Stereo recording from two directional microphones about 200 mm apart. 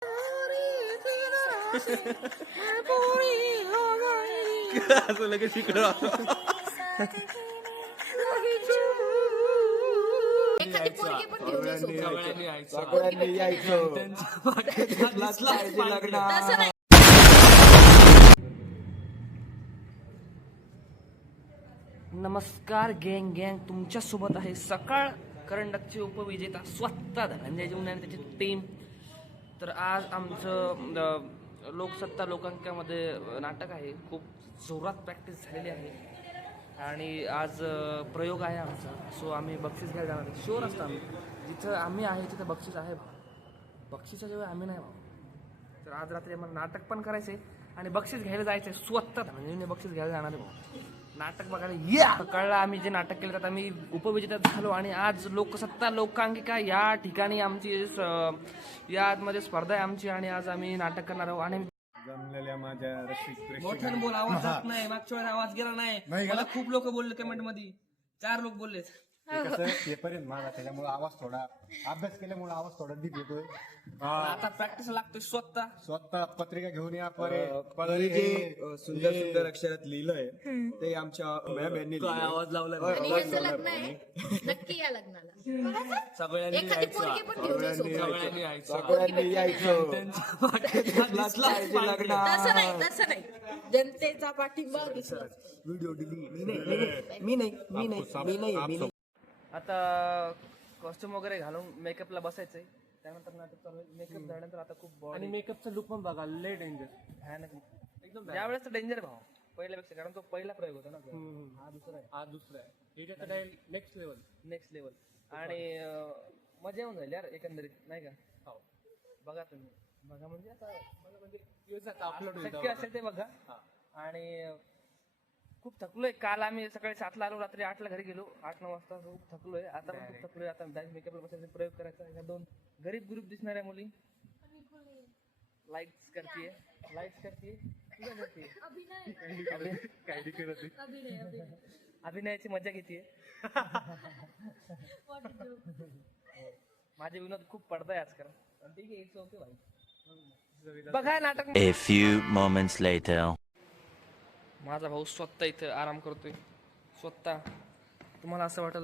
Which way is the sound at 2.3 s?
15° right (ahead or behind).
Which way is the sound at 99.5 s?
5° right (ahead or behind).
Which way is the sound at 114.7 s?
5° right (ahead or behind).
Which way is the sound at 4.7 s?
Centre (ahead or behind).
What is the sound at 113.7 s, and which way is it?
A man's voice, 20° right (ahead or behind).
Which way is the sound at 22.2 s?
5° right (ahead or behind).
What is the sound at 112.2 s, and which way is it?
A man's voice, 20° right (ahead or behind).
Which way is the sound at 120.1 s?
5° right (ahead or behind).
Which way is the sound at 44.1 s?
25° right (ahead or behind).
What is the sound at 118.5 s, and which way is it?
A man's voice, 20° right (ahead or behind).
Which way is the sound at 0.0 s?
20° right (ahead or behind).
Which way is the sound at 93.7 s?
55° left (ahead or behind).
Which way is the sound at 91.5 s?
5° left (ahead or behind).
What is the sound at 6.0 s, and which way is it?
Music, centre (ahead or behind).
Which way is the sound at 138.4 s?
15° right (ahead or behind).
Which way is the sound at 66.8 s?
Centre (ahead or behind).